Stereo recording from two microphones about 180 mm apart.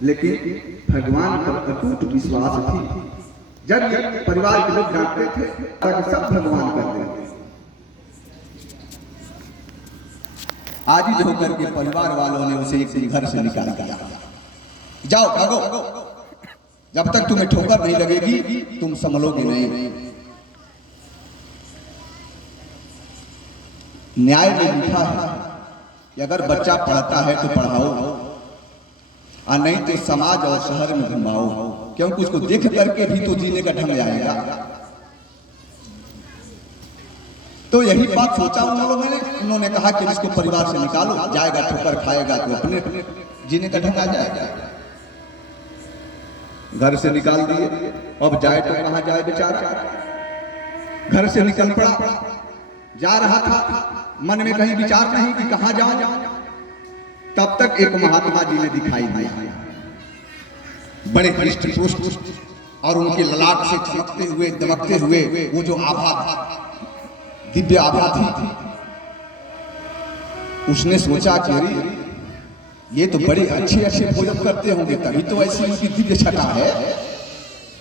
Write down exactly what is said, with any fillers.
लेकिन भगवान पर अटूट विश्वास थी। जब परिवार के लोग डांटते थे सब भगवान करते थे। आजिज होकर के परिवार वालों ने उसे एक दिन घर से निकाल दिया। जाओ भागो, जब तक तुम्हें ठोकर नहीं लगेगी तुम संभलोगे नहीं। न्याय में लिखा है कि अगर बच्चा पढ़ता है तो पढ़ाओ और नहीं तो समाज और शहर में घुमाओ, क्योंकि उसको देख करके भी तो जीने का ढंग आएगा। तो यही बात सोचा उन लोगों ने। उन्होंने कहा कि इसको परिवार से निकालो, जाएगा ठोकर खाएगा तो अपने जीने का ढंग आ जाएगा। घर से निकाल दिए। अब जाए तो कहां जाए बेचारा। घर से निकल पड़ा, जा रहा था, मन में कहीं विचार नहीं कि कहां जाऊं। तब तक एक महात्मा जी ने दिखाई दिया, बड़े हृष्ट पुष्ट और उनके ललाट से चमकते हुए दमकते हुए वो जो आभा, दिव्य आभा थी। उसने सोचा कि ये तो बड़े अच्छे अच्छे भोजन करते होंगे, तभी तो ऐसी उनकी दिव्य छटा है।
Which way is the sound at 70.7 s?
60° left (ahead or behind).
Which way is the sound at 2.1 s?
60° right (ahead or behind).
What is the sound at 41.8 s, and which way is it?
A man's voice, 55° left (ahead or behind).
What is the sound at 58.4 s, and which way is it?
A man's voice, 65° left (ahead or behind).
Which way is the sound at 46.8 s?
90° left.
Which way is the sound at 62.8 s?
70° left (ahead or behind).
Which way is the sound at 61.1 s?
90° left.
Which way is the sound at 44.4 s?
65° left (ahead or behind).